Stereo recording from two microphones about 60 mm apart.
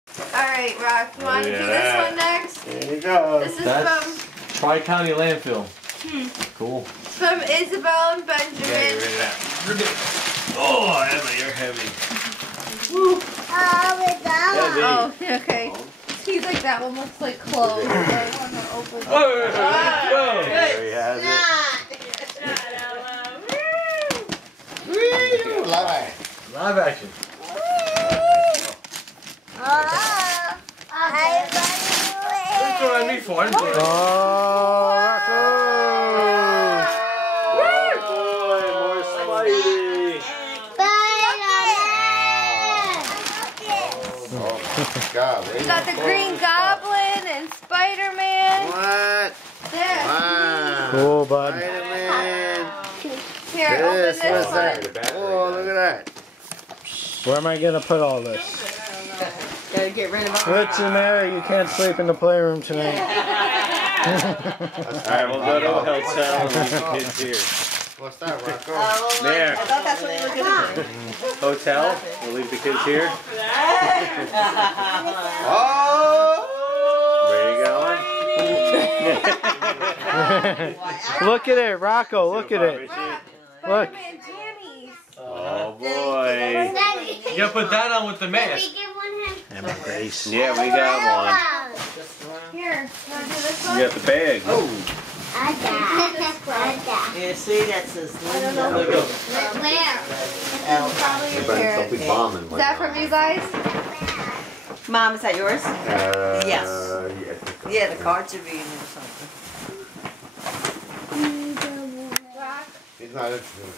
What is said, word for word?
Alright, Rock, you want to do this one next? There you go. This is That's from Tri-County Landfill. Hmm. Cool. It's from Isabel and Benjamin. Yeah, get rid of that. Rip it. Oh, Emma, you're heavy. Woo. Oh, it's out. Oh, okay. He's like, that one looks like clothes. I want to open it. Oh, oh, there he has it. It's not. It's not, Emma. Woo. Live action. Live action. Oh, I That's what I need for. I'm doing it. Oh, more Spidey. Oh, God. We got the Green Goblin and Spider-Man. What? There. Wow. Cool, bud. Spider-Man. Here, this, open this one. Oh, look at that. Where am I going to put all this? Gotta get rid of all Rich and Mary, you can't sleep in the playroom tonight. Alright, we'll go to the hotel and leave the kids here. What's that, Rocco? Uh, well, there. I thought that's what you were going to do. Hotel, we'll leave the kids here. Oh! Where are you going? Look at it, Rocco, look at it. Look. Oh boy. You gotta put that on with the mask. Emma Grace. Yeah, we got one. Here, wanna do this one? You got the bag. Oh. I got it. Yeah, see, that says Linda. Where? Probably here. Bombing. Is that from you guys? Mom, is that yours? Uh, yes. Yeah, yeah, the card should be in there or something. He's not interested.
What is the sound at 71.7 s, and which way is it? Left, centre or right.
Speech, right.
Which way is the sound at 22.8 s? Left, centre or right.
Centre.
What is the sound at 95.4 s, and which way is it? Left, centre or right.
A child's voice, right.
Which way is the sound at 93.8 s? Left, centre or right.
Centre.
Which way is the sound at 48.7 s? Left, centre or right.
Right.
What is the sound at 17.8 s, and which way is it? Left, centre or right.
A man's voice, left.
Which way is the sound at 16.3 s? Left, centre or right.
Centre.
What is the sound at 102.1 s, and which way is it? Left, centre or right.
Speech, right.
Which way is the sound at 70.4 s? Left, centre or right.
Right.